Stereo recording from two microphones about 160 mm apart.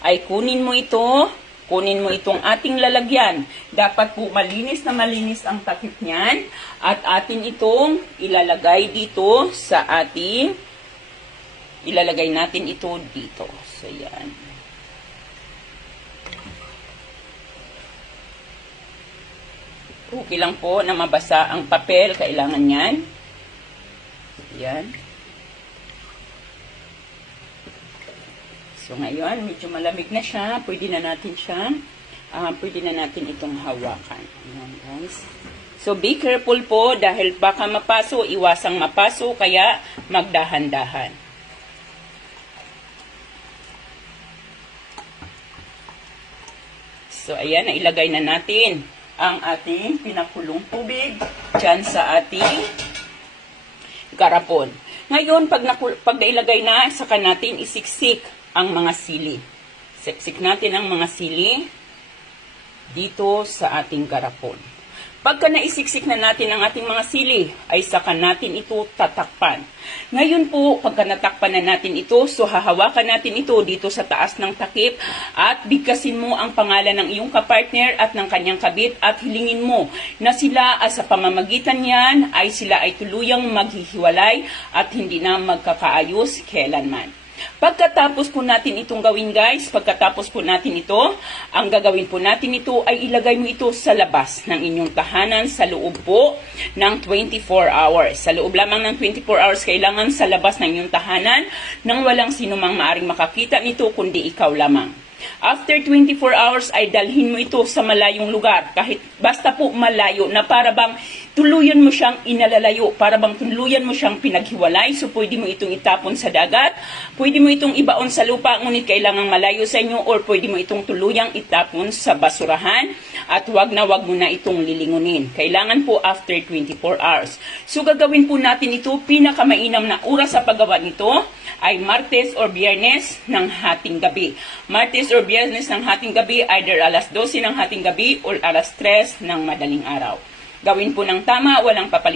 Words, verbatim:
ay kunin mo ito, kunin mo itong ating lalagyan. Dapat po malinis na malinis ang takip niyan at atin itong ilalagay dito sa ating, ilalagay natin ito dito. So, yan. Okay lang po na mabasa ang papel, kailangan yan. Yan. So, ngayon, medyo malamig na siya. Pwede na natin siya, uh, pwede na natin itong hawakan. Ayan, guys. So, be careful po dahil baka mapaso, iwasang mapaso, kaya magdahan-dahan. So, ayan, nailagay na natin ang ating pinakulong tubig dyan sa ating garapon. Ngayon, pag, pag nailagay na, saka natin isiksik ang mga sili. Siksik natin ang mga sili dito sa ating garapon. Pagka naisiksik na natin ang ating mga sili, ay saka natin ito tatakpan. Ngayon po, pagka natakpan na natin ito, so hahawakan natin ito dito sa taas ng takip at bigkasin mo ang pangalan ng iyong kapartner at ng kanyang kabit at hilingin mo na sila at sa pamamagitan niyan ay sila ay tuluyang maghihiwalay at hindi na magkakaayos kailanman. Pagkatapos po natin itong gawin, guys, pagkatapos po natin ito, ang gagawin po natin ito ay ilagay mo ito sa labas ng inyong tahanan sa loob po ng twenty-four hours. Sa loob lamang ng twenty-four hours, kailangan sa labas ng inyong tahanan nang walang sinumang maaring makakita nito kundi ikaw lamang. After twenty-four hours ay dalhin mo ito sa malayong lugar. Kahit basta po malayo na para bang tuluyan mo siyang inalalayo, para bang tuluyan mo siyang pinaghiwalay. So pwede mo itong itapon sa dagat, pwede mo itong ibaon sa lupa, ngunit kailangang malayo sa inyo, or pwede mo itong tuluyang itapon sa basurahan at wag na wag mo na itong lilingunin. Kailangan po after twenty-four hours. So gagawin po natin ito, pinakamainam na oras sa paggawa nito ay Martes or Biyernes ng hating gabi. Martes or Biyernes ng hating gabi, either alas dose ng hating gabi or alas tres ng madaling araw. Gawin po ng tama, walang papalit.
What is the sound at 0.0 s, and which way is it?
Speech, centre (ahead or behind).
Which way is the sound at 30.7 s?
15° right (ahead or behind).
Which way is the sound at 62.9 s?
15° right (ahead or behind).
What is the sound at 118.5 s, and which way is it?
Speech, centre (ahead or behind).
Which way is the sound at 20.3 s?
5° right (ahead or behind).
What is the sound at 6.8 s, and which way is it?
A woman's voice, 10° right (ahead or behind).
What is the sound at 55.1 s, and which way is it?
A woman's voice, 15° right (ahead or behind).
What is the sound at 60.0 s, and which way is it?
A woman's voice, 10° right (ahead or behind).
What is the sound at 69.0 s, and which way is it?
Speech, 5° right (ahead or behind).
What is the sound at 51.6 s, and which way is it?
Speech, centre (ahead or behind).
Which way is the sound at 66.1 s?
15° right (ahead or behind).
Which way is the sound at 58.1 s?
15° right (ahead or behind).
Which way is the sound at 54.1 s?
5° right (ahead or behind).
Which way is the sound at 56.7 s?
Centre (ahead or behind).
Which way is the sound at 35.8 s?
Centre (ahead or behind).